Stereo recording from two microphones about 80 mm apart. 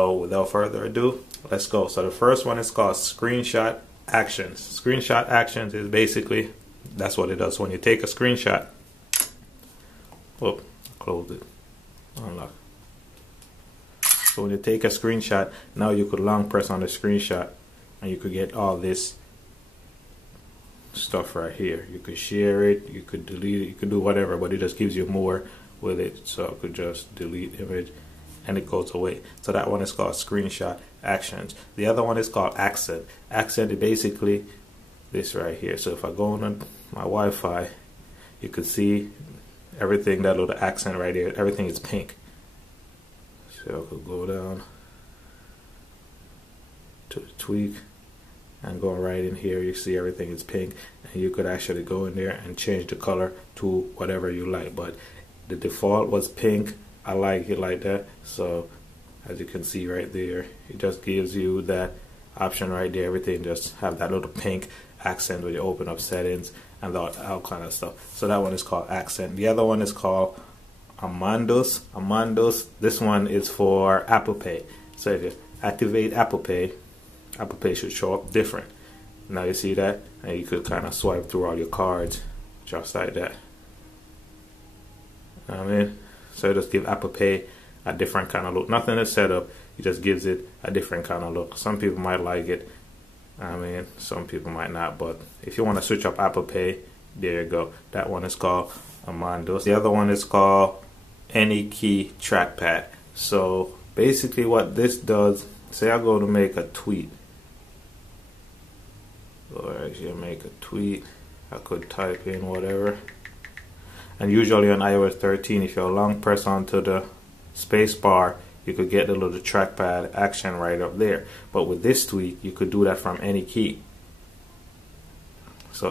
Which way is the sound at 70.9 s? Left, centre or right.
Centre.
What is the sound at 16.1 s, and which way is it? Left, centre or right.
Speech, centre.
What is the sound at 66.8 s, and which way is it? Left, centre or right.
Speech, centre.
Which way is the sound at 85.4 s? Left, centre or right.
Centre.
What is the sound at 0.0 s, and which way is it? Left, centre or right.
Speech, centre.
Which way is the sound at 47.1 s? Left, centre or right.
Centre.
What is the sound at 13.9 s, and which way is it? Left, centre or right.
Single-lens reflex camera, centre.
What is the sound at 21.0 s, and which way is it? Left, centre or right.
Speech, left.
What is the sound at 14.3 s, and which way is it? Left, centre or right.
Speech, centre.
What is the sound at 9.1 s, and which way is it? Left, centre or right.
Camera, centre.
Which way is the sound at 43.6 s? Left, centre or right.
Centre.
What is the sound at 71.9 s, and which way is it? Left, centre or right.
Speech, centre.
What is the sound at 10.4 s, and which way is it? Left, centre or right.
Speech, centre.